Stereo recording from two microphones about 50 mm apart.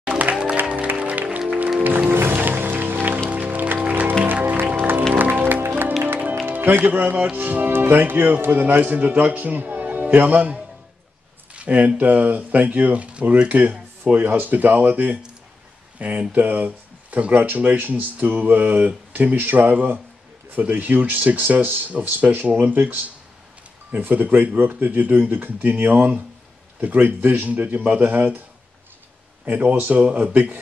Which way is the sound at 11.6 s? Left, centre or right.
Right.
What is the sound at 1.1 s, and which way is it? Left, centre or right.
Music, right.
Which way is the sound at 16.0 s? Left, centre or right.
Right.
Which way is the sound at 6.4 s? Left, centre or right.
Right.